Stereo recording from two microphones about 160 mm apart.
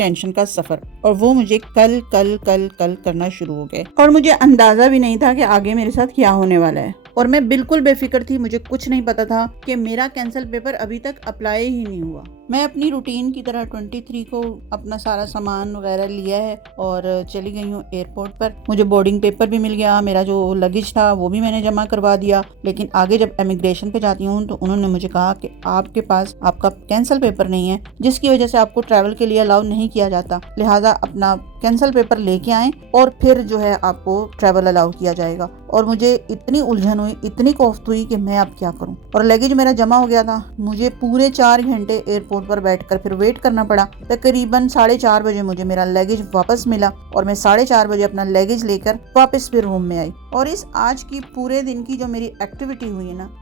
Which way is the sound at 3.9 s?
45° right (ahead or behind).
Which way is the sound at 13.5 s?
45° right (ahead or behind).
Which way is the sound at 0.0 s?
60° right (ahead or behind).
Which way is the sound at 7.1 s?
25° right (ahead or behind).